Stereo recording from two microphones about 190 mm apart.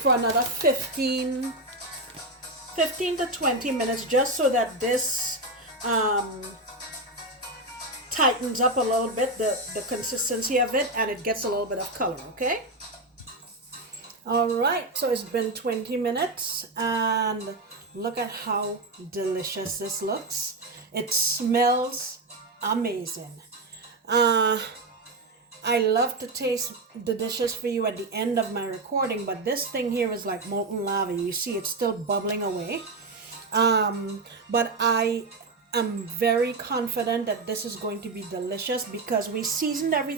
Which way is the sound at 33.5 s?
60° right (ahead or behind).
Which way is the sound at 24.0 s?
60° right (ahead or behind).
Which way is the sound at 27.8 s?
60° right (ahead or behind).